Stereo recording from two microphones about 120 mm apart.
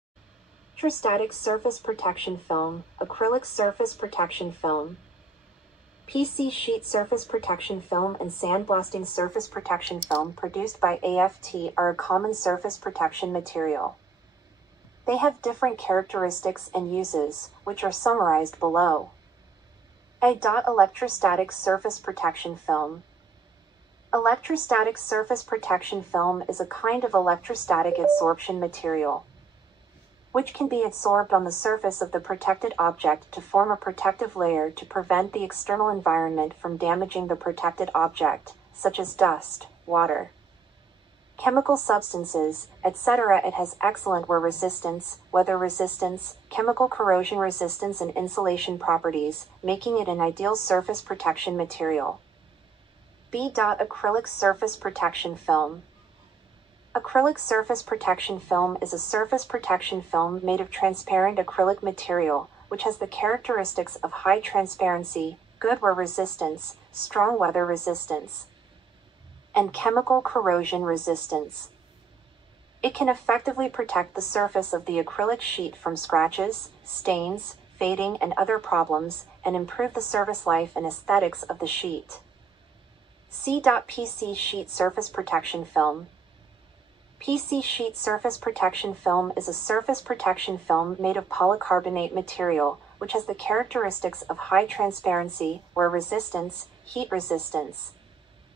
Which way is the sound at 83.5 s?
10° left (ahead or behind).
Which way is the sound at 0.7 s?
50° left (ahead or behind).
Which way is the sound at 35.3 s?
15° left (ahead or behind).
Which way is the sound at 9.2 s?
30° left (ahead or behind).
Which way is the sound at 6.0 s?
50° left (ahead or behind).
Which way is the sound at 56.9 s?
10° left (ahead or behind).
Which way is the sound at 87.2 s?
10° left (ahead or behind).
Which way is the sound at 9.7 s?
15° left (ahead or behind).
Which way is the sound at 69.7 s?
10° left (ahead or behind).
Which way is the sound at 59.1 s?
10° left (ahead or behind).